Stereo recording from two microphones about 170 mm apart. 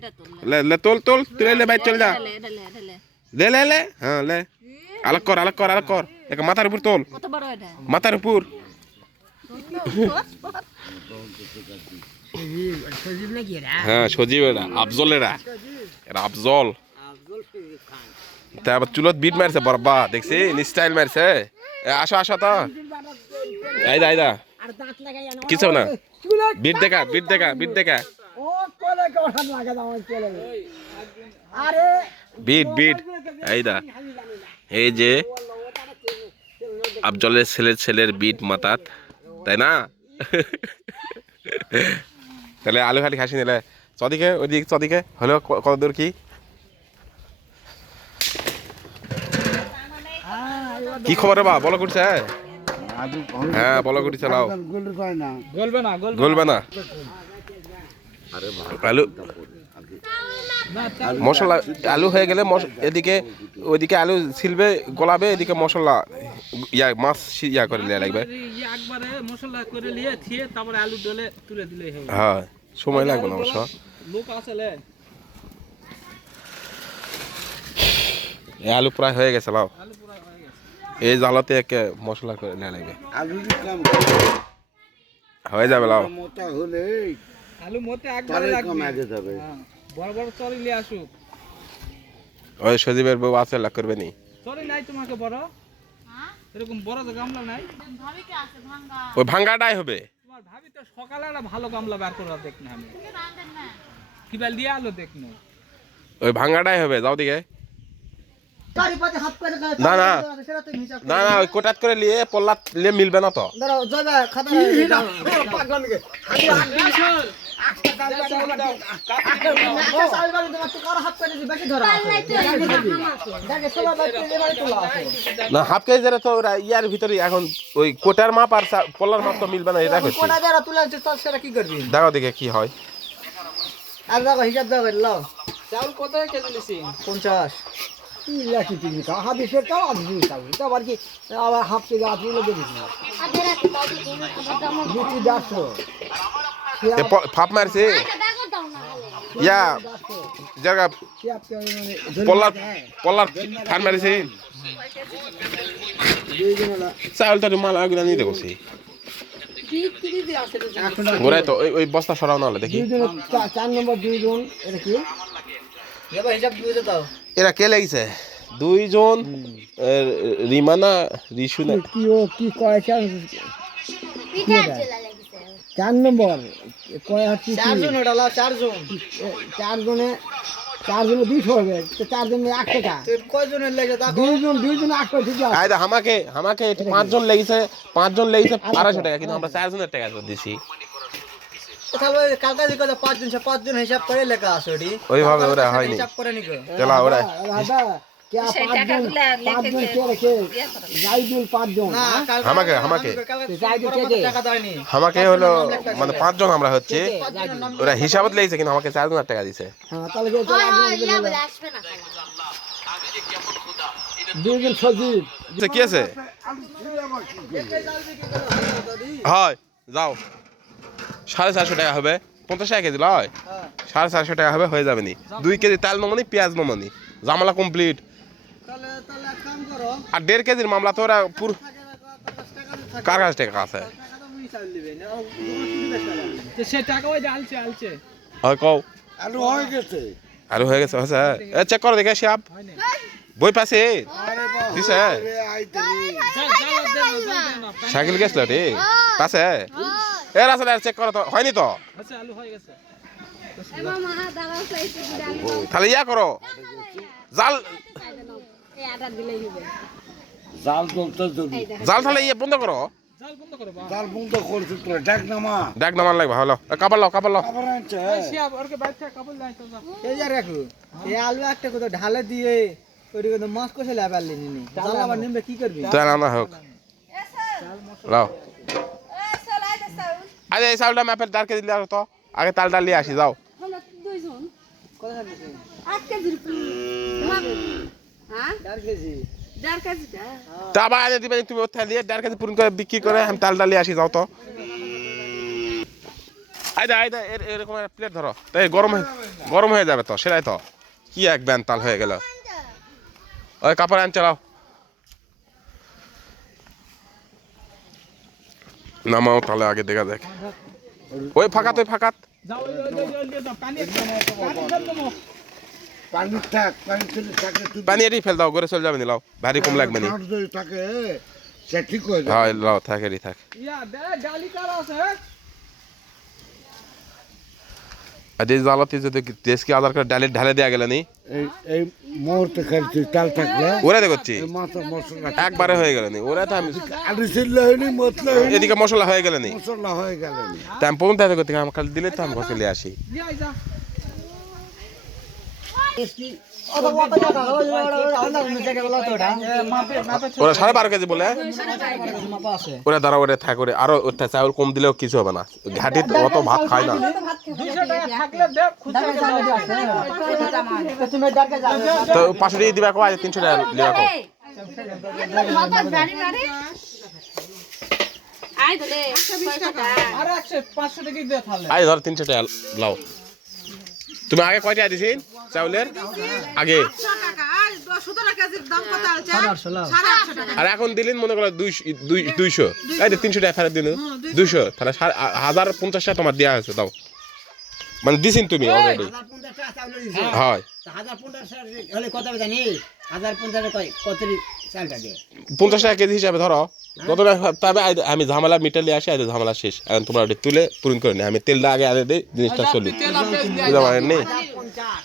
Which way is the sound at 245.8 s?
20° left (ahead or behind).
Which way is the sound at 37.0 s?
10° left (ahead or behind).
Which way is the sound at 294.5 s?
80° left.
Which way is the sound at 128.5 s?
5° left (ahead or behind).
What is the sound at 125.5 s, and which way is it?
Speech, 20° left (ahead or behind).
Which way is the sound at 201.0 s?
25° right (ahead or behind).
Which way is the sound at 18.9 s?
30° left (ahead or behind).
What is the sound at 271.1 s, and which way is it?
Speech, 50° left (ahead or behind).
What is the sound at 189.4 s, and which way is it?
Speech, 35° left (ahead or behind).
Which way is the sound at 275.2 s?
20° left (ahead or behind).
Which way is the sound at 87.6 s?
60° left (ahead or behind).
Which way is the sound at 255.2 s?
10° left (ahead or behind).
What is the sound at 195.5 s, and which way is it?
Speech, 15° left (ahead or behind).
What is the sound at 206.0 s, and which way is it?
Speech, 10° right (ahead or behind).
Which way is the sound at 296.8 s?
15° left (ahead or behind).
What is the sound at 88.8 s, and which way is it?
Speech, 15° left (ahead or behind).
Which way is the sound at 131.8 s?
Centre (ahead or behind).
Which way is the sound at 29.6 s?
50° right (ahead or behind).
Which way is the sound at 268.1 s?
55° left (ahead or behind).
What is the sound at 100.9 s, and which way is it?
Speech, 90° left.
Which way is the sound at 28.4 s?
35° right (ahead or behind).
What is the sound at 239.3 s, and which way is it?
A man's voice, 30° left (ahead or behind).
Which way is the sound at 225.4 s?
5° left (ahead or behind).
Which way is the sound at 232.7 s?
15° left (ahead or behind).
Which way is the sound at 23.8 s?
35° left (ahead or behind).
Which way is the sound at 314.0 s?
60° left (ahead or behind).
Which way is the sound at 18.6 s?
15° left (ahead or behind).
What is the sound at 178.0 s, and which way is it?
Speech, 85° left.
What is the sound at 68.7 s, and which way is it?
Speech, 45° left (ahead or behind).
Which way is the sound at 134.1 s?
90° left.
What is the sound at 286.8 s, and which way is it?
Music, 70° left (ahead or behind).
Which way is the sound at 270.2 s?
75° left (ahead or behind).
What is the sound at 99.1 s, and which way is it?
Speech, 10° left (ahead or behind).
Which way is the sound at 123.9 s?
40° left (ahead or behind).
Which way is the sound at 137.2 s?
90° left.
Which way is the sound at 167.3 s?
10° left (ahead or behind).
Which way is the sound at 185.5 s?
15° left (ahead or behind).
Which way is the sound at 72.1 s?
15° left (ahead or behind).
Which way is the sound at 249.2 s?
5° left (ahead or behind).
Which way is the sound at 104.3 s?
90° left.